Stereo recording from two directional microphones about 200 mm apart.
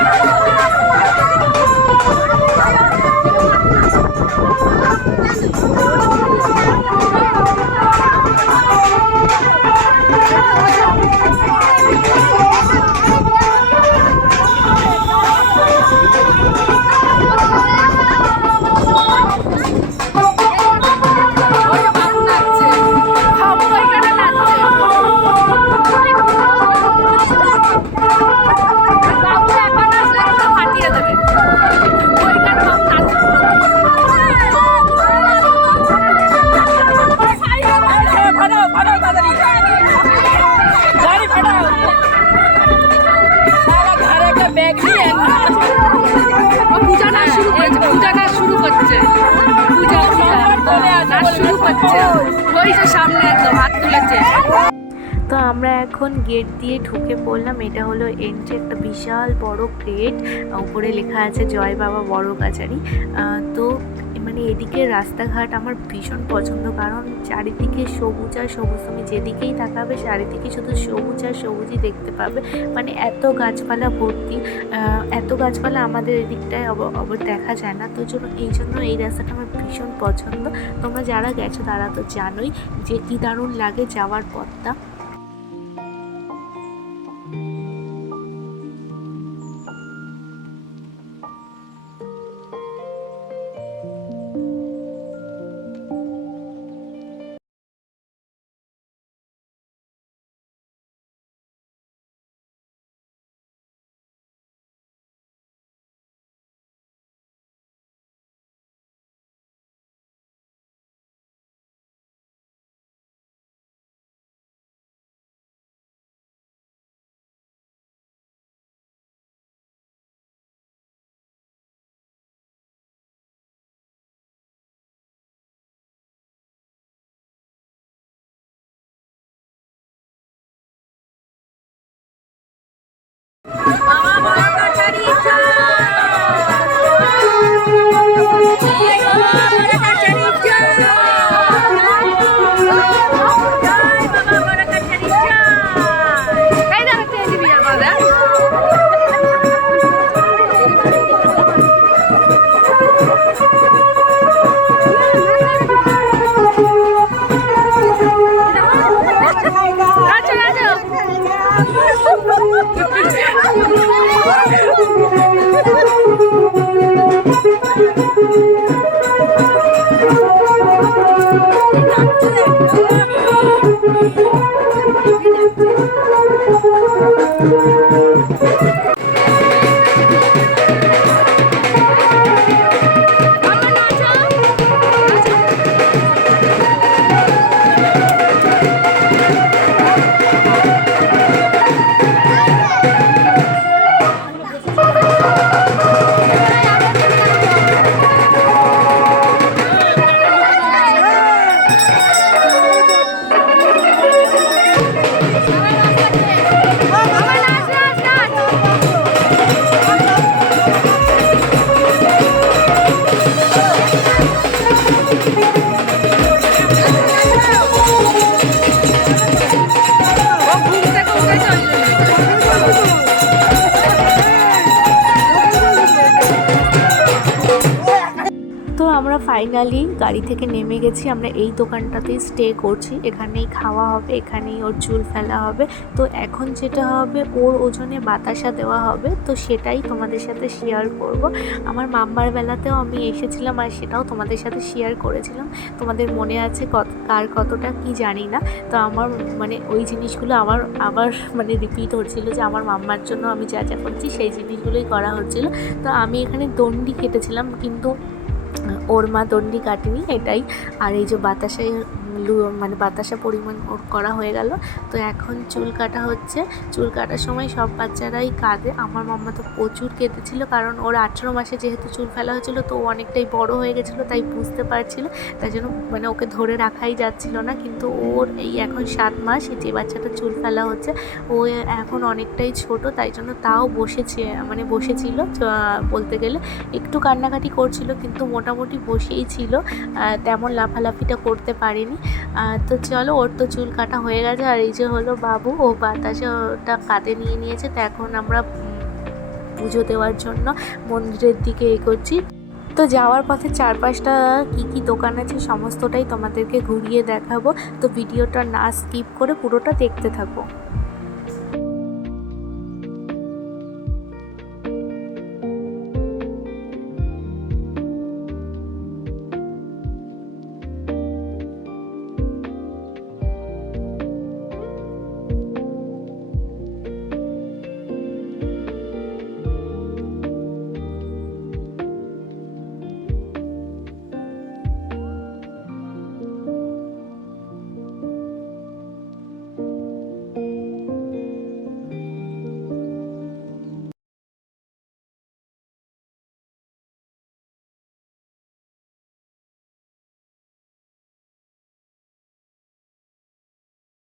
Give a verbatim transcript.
তো আমরা এখন গেট দিয়ে ঢুকে পড়লাম। এটা হলো এন্ট্রি, একটা বিশাল বড় গেট, উপরে লেখা আছে জয় বাবা বড় কাছারি। তো মানে এদিকে রাস্তাঘাট আমার ভীষণ পছন্দ, কারণ চারিদিকে সবুজ আর সবুজ, তুমি যেদিকেই তাকাবে চারিদিকে শুধু সবুজ আর সবুজই দেখতে পাবে। মানে এত গাছপালা ভর্তি, এত গাছপালা আমাদের এদিকটায় অবর দেখা যায় না। তো জন্য এই জন্য এই রাস্তাটা আমার ভীষণ পছন্দ। তোমরা যারা গেছো তারা তো জানোই যে কী দারুণ লাগে যাওয়ার পথটা। ফাইনালি গাড়ি থেকে নেমে গেছি। আমরা এই দোকানটাতেই স্টে করছি, এখানেই খাওয়া হবে, এখানেই ওর চুল ফেলা হবে। তো এখন যেটা হবে, ওর ওজনে বাতাসা দেওয়া হবে, তো সেটাই তোমাদের সাথে শেয়ার করব। আমার মাম্মার বেলাতেও আমি এসেছিলাম আর সেটাও তোমাদের সাথে শেয়ার করেছিলাম, তোমাদের মনে আছে কত কার কতটা কি জানি না। তো আমার মানে ওই জিনিসগুলো আমার আবার মানে রিপিট হচ্ছিলো যে আমার মাম্মার জন্য আমি যা যা করছি সেই জিনিসগুলোই করা হচ্ছিলো। তো আমি এখানে দণ্ডি কেটেছিলাম, কিন্তু ওর মা দণ্ডি কাটেনি, এটাই। আর এই যে বাতাসায় মানে বাতাসা পরিমাণ করা হয়ে গেল। তো এখন চুল কাটা হচ্ছে। চুল কাটার সময় সব বাচ্চারাই কাঁদে। আমার মাম্মা তো প্রচুর কেঁদেছিল, কারণ ওর আঠেরো মাসে যেহেতু চুল ফেলা হয়েছিল, তো ও অনেকটাই বড় হয়ে গেছিলো, তাই বুঝতে পারছিল, তাই জন্য মানে ওকে ধরে রাখাই যাচ্ছিল না। কিন্তু ওর এই এখন সাত মাস যে বাচ্চাটা চুল ফেলা হচ্ছে, ও এখন অনেকটাই ছোট, তাই জন্য তাও বসেছে মানে বসেছিল বলতে গেলে। একটু কান্নাকাটি করছিল, কিন্তু মোটামুটি বসেই ছিল, তেমন লাফালাফিটা করতে পারেনি। তো চলো, ওর তো চুল কাটা হয়ে গেছে। আর এই যে হলো বাবু, ও বাতাসাটা কাঁধে নিয়ে নিয়েছে। তো এখন আমরা পুজো দেওয়ার জন্য মন্দিরের দিকে এগোচ্ছি। তো যাওয়ার পথে চারপাশটা কী কী দোকান আছে সমস্তটাই তোমাদেরকে ঘুরিয়ে দেখাবো। তো ভিডিওটা না স্কিপ করে পুরোটা দেখতে থাকো।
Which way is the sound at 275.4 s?
20° left (ahead or behind).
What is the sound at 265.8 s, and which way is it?
Speech, 20° left (ahead or behind).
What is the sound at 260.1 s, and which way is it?
Speech, 20° left (ahead or behind).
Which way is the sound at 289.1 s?
20° left (ahead or behind).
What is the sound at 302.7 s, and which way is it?
A woman's voice, 30° left (ahead or behind).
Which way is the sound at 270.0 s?
20° left (ahead or behind).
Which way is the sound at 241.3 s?
25° left (ahead or behind).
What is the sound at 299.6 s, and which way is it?
A woman's voice, 15° left (ahead or behind).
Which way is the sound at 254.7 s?
20° left (ahead or behind).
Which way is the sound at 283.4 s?
20° left (ahead or behind).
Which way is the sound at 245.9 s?
25° left (ahead or behind).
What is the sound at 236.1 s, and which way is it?
Speech, 30° left (ahead or behind).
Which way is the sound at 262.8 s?
20° left (ahead or behind).